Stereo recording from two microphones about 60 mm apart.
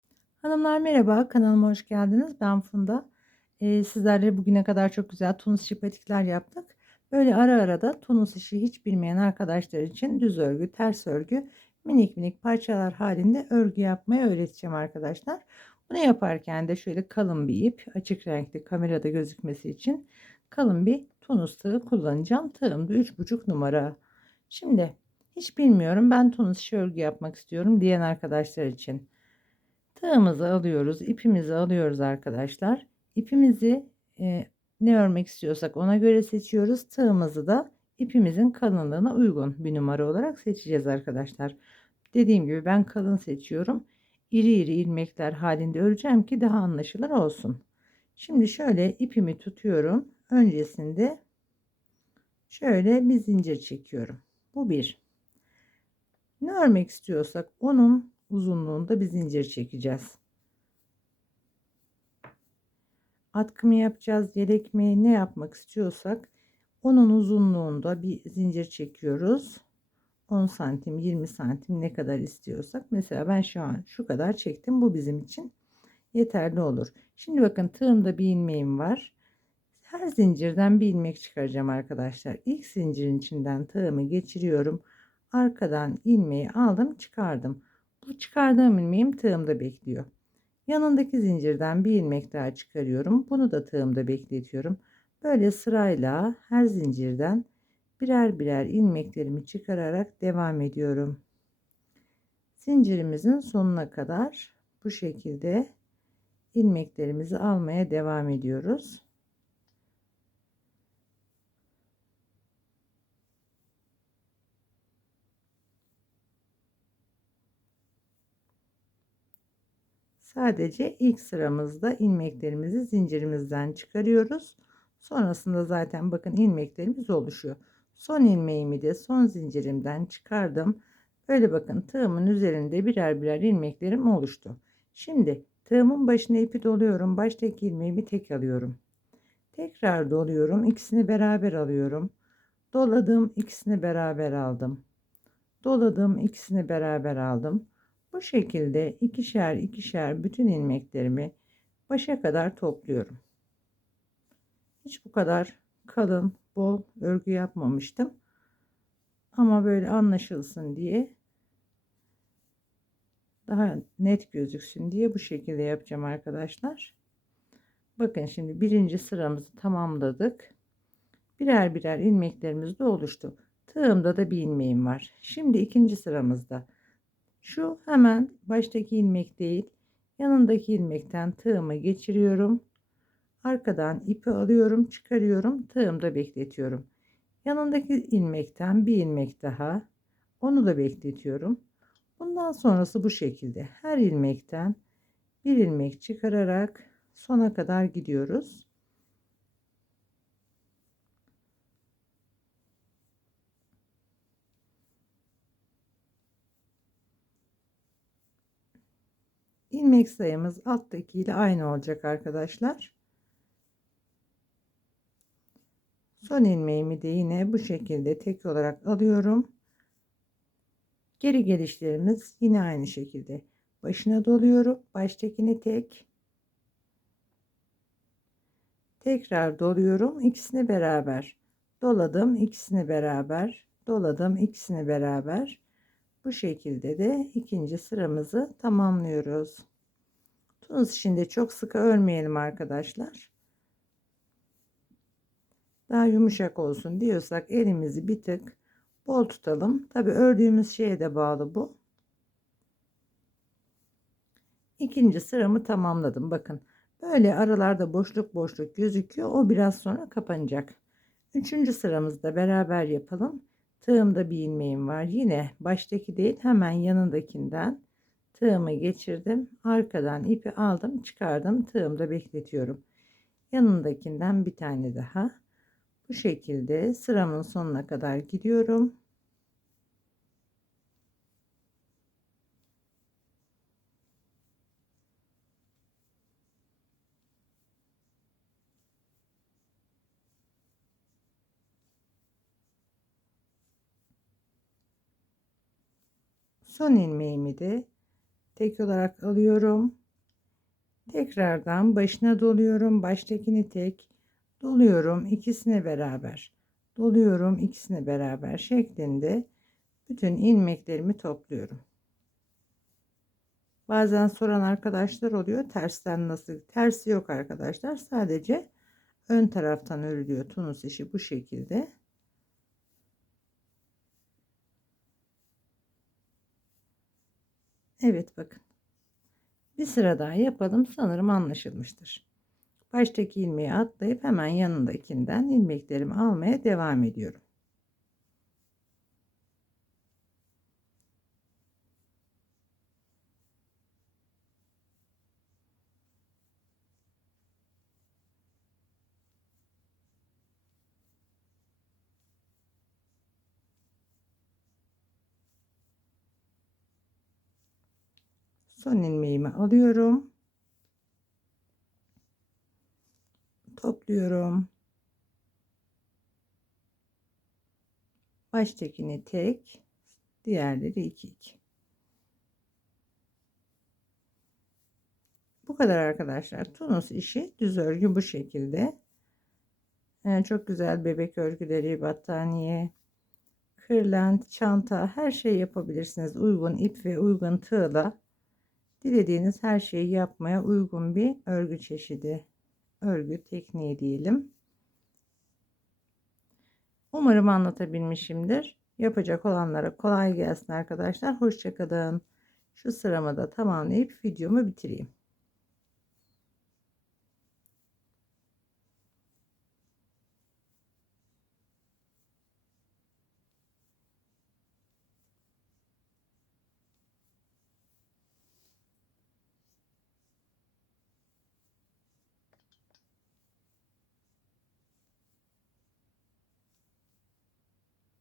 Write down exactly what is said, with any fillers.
Hanımlar merhaba, kanalıma hoş geldiniz. Ben Funda. Eee, sizlerle bugüne kadar çok güzel tunus işi patikler yaptık. Böyle ara ara da tunus işi hiç bilmeyen arkadaşlar için düz örgü, ters örgü, minik minik parçalar halinde örgü yapmayı öğreteceğim arkadaşlar. Bunu yaparken de şöyle kalın bir ip, açık renkli, kamerada gözükmesi için kalın bir tunus tığı kullanacağım. Tığım da üç buçuk numara. Şimdi hiç bilmiyorum, ben tunus işi örgü yapmak istiyorum diyen arkadaşlar için tığımızı alıyoruz, ipimizi alıyoruz arkadaşlar. İpimizi e, ne örmek istiyorsak ona göre seçiyoruz. Tığımızı da ipimizin kalınlığına uygun bir numara olarak seçeceğiz arkadaşlar. Dediğim gibi ben kalın seçiyorum. İri iri ilmekler halinde öreceğim ki daha anlaşılır olsun. Şimdi şöyle ipimi tutuyorum. Öncesinde şöyle bir zincir çekiyorum. Bu bir. Ne örmek istiyorsak onun uzunluğunda bir zincir çekeceğiz. Atkı mı yapacağız, yelek mi, ne yapmak istiyorsak onun uzunluğunda bir zincir çekiyoruz. on santim, yirmi santim ne kadar istiyorsak. Mesela ben şu an şu kadar çektim. Bu bizim için yeterli olur. Şimdi bakın, tığımda bir ilmeğim var. Her zincirden bir ilmek çıkaracağım arkadaşlar. İlk zincirin içinden tığımı geçiriyorum. Arkadan ilmeği aldım, çıkardım. Bu çıkardığım ilmeğim tığımda bekliyor. Yanındaki zincirden bir ilmek daha çıkarıyorum. Bunu da tığımda bekletiyorum. Böyle sırayla her zincirden birer birer ilmeklerimi çıkararak devam ediyorum. Zincirimizin sonuna kadar bu şekilde ilmeklerimizi almaya devam ediyoruz. Sadece ilk sıramızda ilmeklerimizi zincirimizden çıkarıyoruz. Sonrasında zaten bakın ilmeklerimiz oluşuyor. Son ilmeğimi de son zincirimden çıkardım. Böyle bakın, tığımın üzerinde birer birer ilmeklerim oluştu. Şimdi tığımın başına ipi doluyorum. Baştaki ilmeğimi tek alıyorum. Tekrar doluyorum. İkisini beraber alıyorum. Doladım, ikisini beraber aldım. Doladım, ikisini beraber aldım. Bu şekilde ikişer ikişer bütün ilmeklerimi başa kadar topluyorum. Hiç bu kadar kalın, bol örgü yapmamıştım. Ama böyle anlaşılsın diye, daha net gözüksün diye bu şekilde yapacağım arkadaşlar. Bakın şimdi birinci sıramızı tamamladık. Birer birer ilmeklerimiz de oluştu. Tığımda da bir ilmeğim var. Şimdi ikinci sıramızda. Şu hemen baştaki ilmek değil, yanındaki ilmekten tığımı geçiriyorum. Arkadan ipi alıyorum, çıkarıyorum, tığımda bekletiyorum. Yanındaki ilmekten bir ilmek daha, onu da bekletiyorum. Bundan sonrası bu şekilde. Her ilmekten bir ilmek çıkararak sona kadar gidiyoruz. İlmek sayımız alttaki ile aynı olacak arkadaşlar. Son ilmeğimi de yine bu şekilde tek olarak alıyorum. Geri gelişlerimiz yine aynı şekilde. Başına doluyorum. Baştakini tek, Tekrar doluyorum, ikisini beraber doladım, ikisini beraber doladım, ikisini beraber. Bu şekilde de ikinci sıramızı tamamlıyoruz. Tunus işinde çok sıkı örmeyelim arkadaşlar. Daha yumuşak olsun diyorsak elimizi bir tık bol tutalım. Tabi ördüğümüz şeye de bağlı bu. İkinci sıramı tamamladım. Bakın böyle aralarda boşluk boşluk gözüküyor. O biraz sonra kapanacak. Üçüncü sıramızda beraber yapalım. Tığımda bir ilmeğim var. Yine baştaki değil, hemen yanındakinden tığımı geçirdim. Arkadan ipi aldım, çıkardım. Tığımda bekletiyorum. Yanındakinden bir tane daha. Bu şekilde sıramın sonuna kadar gidiyorum. Son ilmeğimi de tek olarak alıyorum. Tekrardan başına doluyorum. Baştakini tek doluyorum. İkisini beraber doluyorum. İkisini beraber şeklinde bütün ilmeklerimi topluyorum. Bazen soran arkadaşlar oluyor. Tersten nasıl? Tersi yok arkadaşlar. Sadece ön taraftan örülüyor. Tunus işi bu şekilde. Evet bakın. Bir sıra daha yapalım. Sanırım anlaşılmıştır. Baştaki ilmeği atlayıp hemen yanındakinden ilmeklerimi almaya devam ediyorum. Son ilmeğimi alıyorum. Topluyorum. Baştakini tek, diğerleri iki iki. Bu kadar arkadaşlar. Tunus işi, düz örgü bu şekilde. Yani çok güzel bebek örgüleri, battaniye, kırlent, çanta, her şey yapabilirsiniz. Uygun ip ve uygun tığla dilediğiniz her şeyi yapmaya uygun bir örgü çeşidi, örgü tekniği diyelim. Umarım anlatabilmişimdir. Yapacak olanlara kolay gelsin arkadaşlar. Hoşça kalın. Şu sıramı da tamamlayıp videomu bitireyim.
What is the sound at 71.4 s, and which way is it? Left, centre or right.
Speech, left.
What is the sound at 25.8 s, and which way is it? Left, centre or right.
A woman's voice, left.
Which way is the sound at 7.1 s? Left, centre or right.
Left.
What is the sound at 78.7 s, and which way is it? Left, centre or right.
Speech, left.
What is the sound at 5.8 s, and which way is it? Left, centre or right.
Speech, left.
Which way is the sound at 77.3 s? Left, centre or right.
Left.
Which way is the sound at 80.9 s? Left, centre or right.
Left.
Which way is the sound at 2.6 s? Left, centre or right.
Left.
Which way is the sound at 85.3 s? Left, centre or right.
Left.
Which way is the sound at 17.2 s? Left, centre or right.
Left.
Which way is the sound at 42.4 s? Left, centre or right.
Centre.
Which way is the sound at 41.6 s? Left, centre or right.
Centre.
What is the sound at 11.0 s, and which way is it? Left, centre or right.
Speech, left.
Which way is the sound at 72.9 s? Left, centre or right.
Left.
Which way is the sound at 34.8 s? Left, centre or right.
Left.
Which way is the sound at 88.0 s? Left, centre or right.
Left.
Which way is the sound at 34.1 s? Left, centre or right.
Left.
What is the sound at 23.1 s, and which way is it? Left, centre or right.
Speech, left.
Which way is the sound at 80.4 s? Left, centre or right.
Left.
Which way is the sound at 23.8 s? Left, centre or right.
Left.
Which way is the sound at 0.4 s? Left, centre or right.
Left.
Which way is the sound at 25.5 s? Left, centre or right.
Left.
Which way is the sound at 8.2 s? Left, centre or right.
Left.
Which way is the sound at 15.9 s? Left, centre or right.
Centre.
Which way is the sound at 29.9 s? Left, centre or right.
Left.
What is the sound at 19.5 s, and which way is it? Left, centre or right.
Speech, left.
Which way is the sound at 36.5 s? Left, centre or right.
Left.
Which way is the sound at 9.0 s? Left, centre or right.
Left.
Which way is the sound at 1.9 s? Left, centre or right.
Centre.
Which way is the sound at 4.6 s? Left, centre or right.
Centre.